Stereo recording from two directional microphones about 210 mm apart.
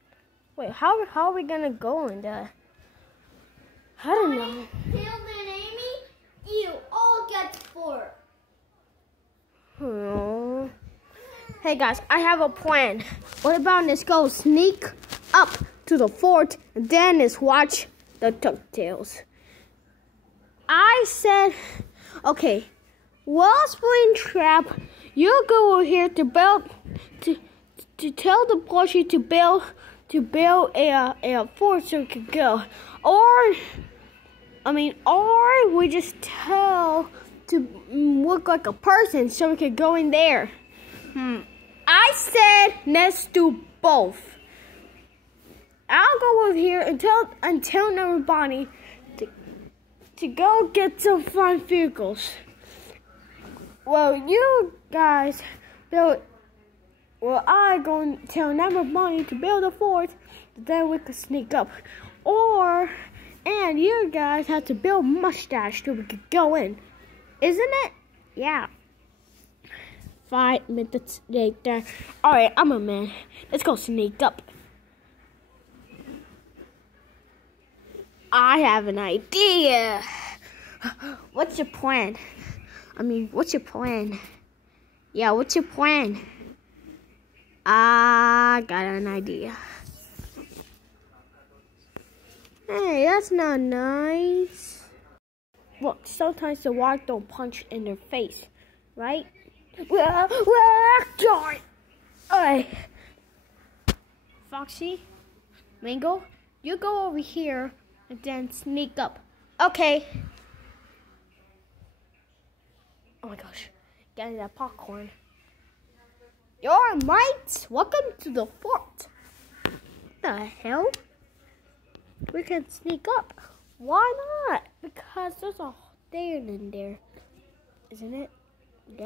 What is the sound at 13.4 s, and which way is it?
A woman's voice, 15° left (ahead or behind).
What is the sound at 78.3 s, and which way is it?
A woman's voice, centre (ahead or behind).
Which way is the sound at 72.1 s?
5° left (ahead or behind).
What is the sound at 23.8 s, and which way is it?
A woman's voice, 5° right (ahead or behind).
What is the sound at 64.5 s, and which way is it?
A woman's voice, 20° right (ahead or behind).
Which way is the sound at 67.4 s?
5° right (ahead or behind).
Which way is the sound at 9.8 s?
5° right (ahead or behind).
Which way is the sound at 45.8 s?
5° right (ahead or behind).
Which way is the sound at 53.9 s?
15° right (ahead or behind).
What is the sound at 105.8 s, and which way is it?
A woman's voice, 5° right (ahead or behind).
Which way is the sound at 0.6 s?
10° left (ahead or behind).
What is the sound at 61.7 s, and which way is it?
Babbling, 10° right (ahead or behind).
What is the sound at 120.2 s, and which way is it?
A child's voice, 10° right (ahead or behind).